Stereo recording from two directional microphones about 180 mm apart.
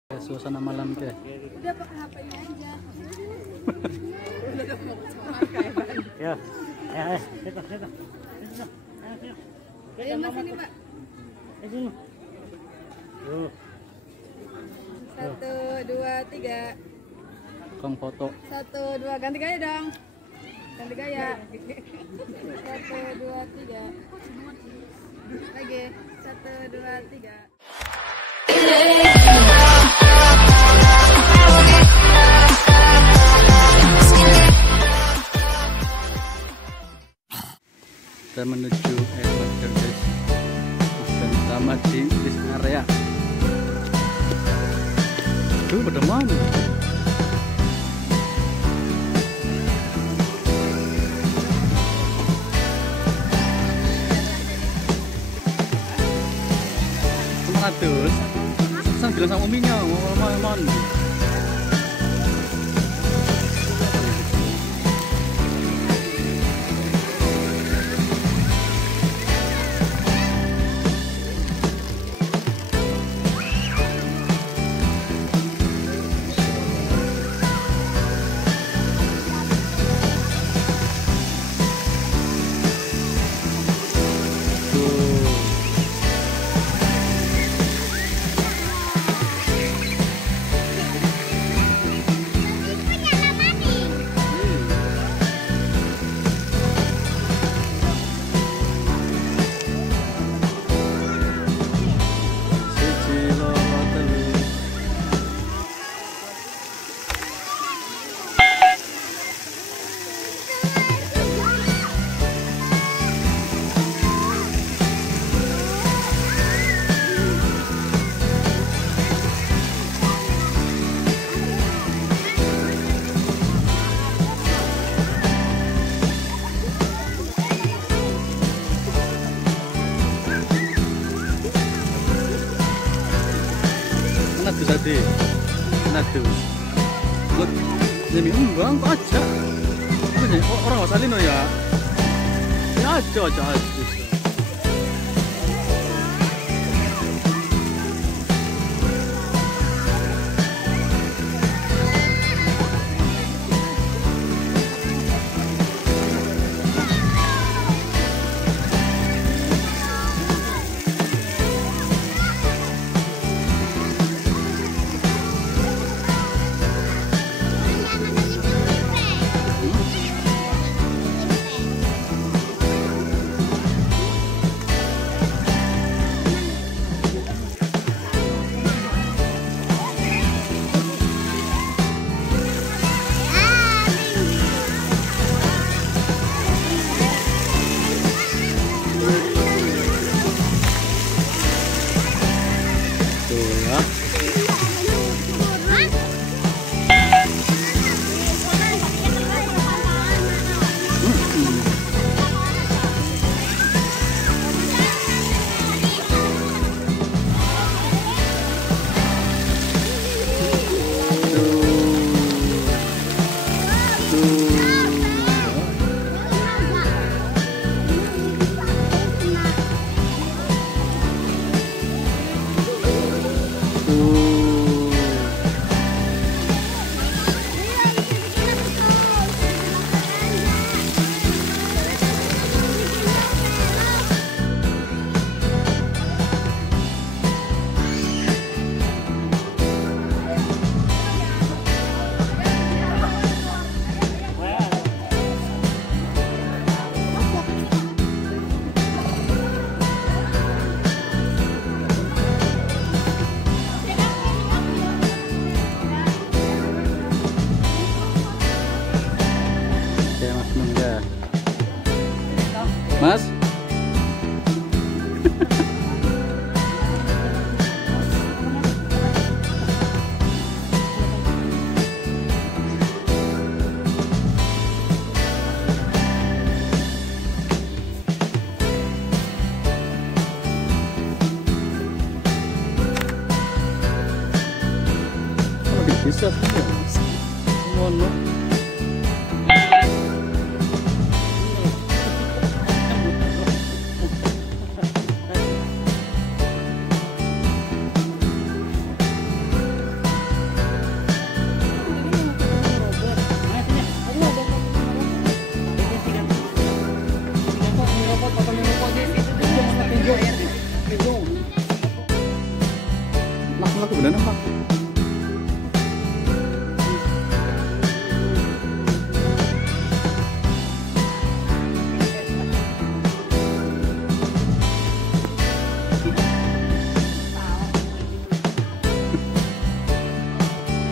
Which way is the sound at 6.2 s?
10° left (ahead or behind).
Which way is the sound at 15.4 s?
55° left (ahead or behind).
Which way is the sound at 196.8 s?
Centre (ahead or behind).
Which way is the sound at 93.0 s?
35° right (ahead or behind).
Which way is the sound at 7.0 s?
20° right (ahead or behind).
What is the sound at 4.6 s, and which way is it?
Music, 55° left (ahead or behind).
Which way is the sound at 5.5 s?
Centre (ahead or behind).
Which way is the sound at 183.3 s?
15° right (ahead or behind).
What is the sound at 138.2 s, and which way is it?
Speech, 10° right (ahead or behind).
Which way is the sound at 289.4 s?
Centre (ahead or behind).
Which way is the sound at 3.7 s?
5° left (ahead or behind).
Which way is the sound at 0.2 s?
Centre (ahead or behind).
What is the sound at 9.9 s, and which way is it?
A man's voice, 45° right (ahead or behind).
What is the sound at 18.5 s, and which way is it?
Speech, 25° left (ahead or behind).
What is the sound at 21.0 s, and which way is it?
Speech, 5° left (ahead or behind).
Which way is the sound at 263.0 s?
Centre (ahead or behind).